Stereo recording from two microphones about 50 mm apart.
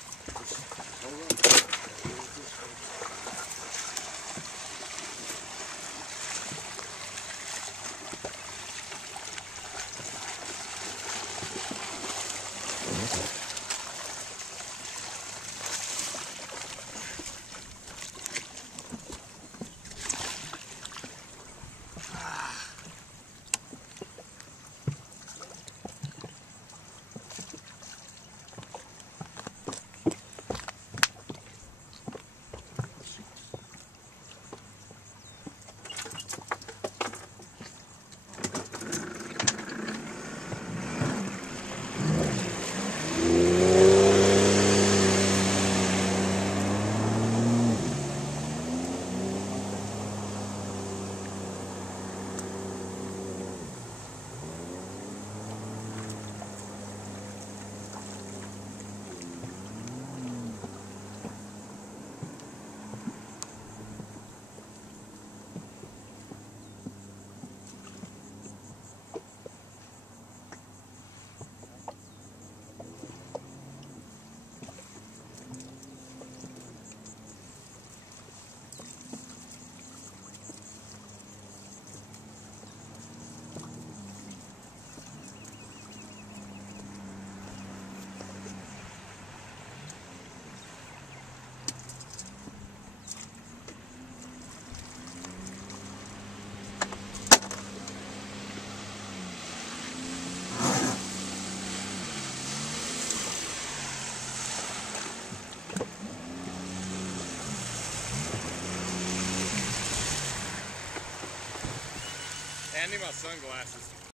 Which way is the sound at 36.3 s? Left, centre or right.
Left.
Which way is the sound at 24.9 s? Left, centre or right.
Left.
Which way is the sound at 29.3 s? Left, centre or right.
Left.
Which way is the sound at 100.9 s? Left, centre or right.
Centre.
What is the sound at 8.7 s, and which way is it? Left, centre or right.
Stream, centre.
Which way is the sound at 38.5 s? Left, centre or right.
Centre.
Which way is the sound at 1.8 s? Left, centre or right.
Centre.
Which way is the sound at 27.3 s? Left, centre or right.
Left.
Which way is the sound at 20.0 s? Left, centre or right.
Centre.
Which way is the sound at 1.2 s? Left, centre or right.
Left.